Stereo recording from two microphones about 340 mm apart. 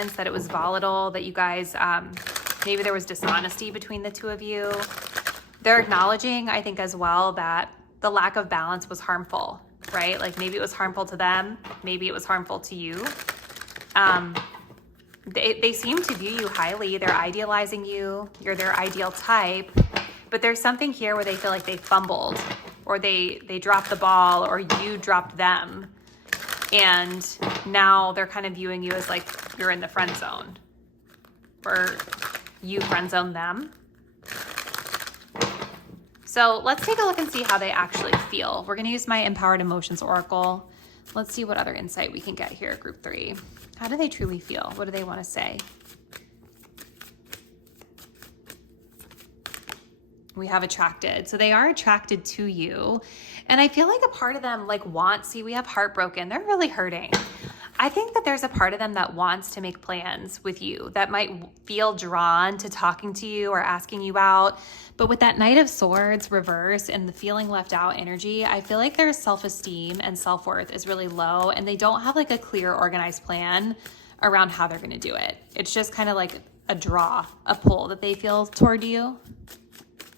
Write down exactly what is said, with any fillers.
that it was volatile, that you guys, um, maybe there was dishonesty between the two of you. They're acknowledging, I think as well, that the lack of balance was harmful, right? Like maybe it was harmful to them. Maybe it was harmful to you. Um, they, they seem to view you highly. They're idealizing you. You're their ideal type. But there's something here where they feel like they fumbled, or they, they dropped the ball, or you dropped them. And now they're kind of viewing you as like you're in the friend zone, or you friend zone them. So let's take a look and see how they actually feel. We're going to use my Empowered Emotions Oracle. Let's see what other insight we can get here, group three. How do they truly feel? What do they want to say? We have attracted. So they are attracted to you. And I feel like a part of them like wants, see, we have heartbroken. They're really hurting. I think that there's a part of them that wants to make plans with you, that might feel drawn to talking to you or asking you out. But with that Knight of Swords reverse and the feeling left out energy, I feel like their self-esteem and self-worth is really low, and they don't have like a clear, organized plan around how they're going to do it. It's just kind of like a draw, a pull that they feel toward you.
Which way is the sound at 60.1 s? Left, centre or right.
Centre.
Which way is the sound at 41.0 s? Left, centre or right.
Centre.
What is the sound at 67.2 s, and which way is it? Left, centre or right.
A woman's voice, centre.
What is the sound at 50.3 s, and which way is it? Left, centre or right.
A woman's voice, centre.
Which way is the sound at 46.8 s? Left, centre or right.
Centre.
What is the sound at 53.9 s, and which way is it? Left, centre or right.
Speech, centre.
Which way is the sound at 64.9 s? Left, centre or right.
Centre.